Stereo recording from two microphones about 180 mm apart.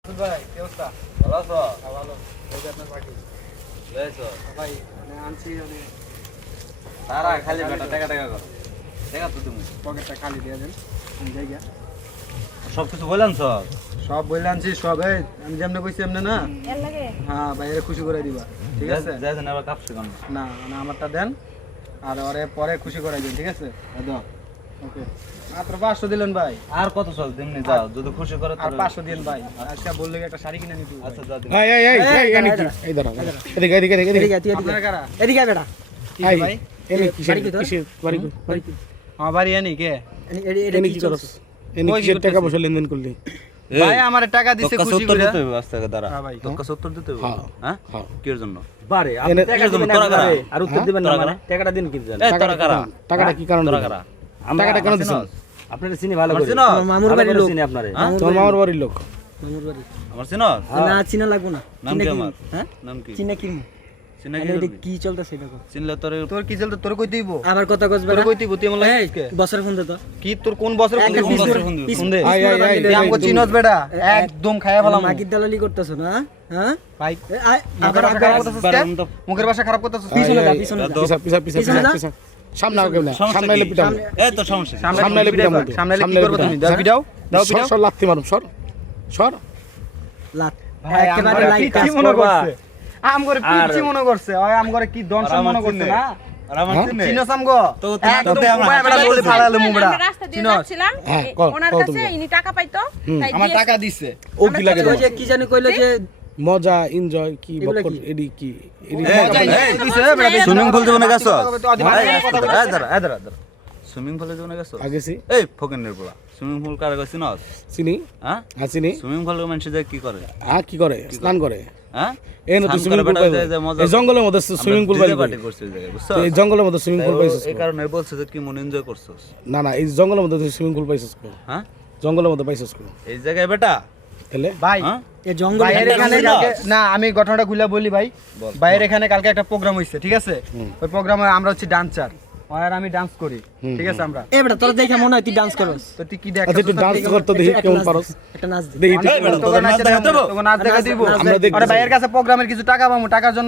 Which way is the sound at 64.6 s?
90° right.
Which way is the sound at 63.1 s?
80° right.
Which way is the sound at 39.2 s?
30° right (ahead or behind).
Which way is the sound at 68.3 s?
30° right (ahead or behind).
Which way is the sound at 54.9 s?
20° right (ahead or behind).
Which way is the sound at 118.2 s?
30° right (ahead or behind).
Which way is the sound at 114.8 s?
45° right (ahead or behind).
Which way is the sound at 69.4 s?
90° right.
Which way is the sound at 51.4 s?
15° left (ahead or behind).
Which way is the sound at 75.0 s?
90° right.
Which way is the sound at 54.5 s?
45° right (ahead or behind).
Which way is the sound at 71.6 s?
50° right (ahead or behind).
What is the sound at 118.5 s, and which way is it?
A man's voice, 45° right (ahead or behind).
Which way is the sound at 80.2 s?
40° right (ahead or behind).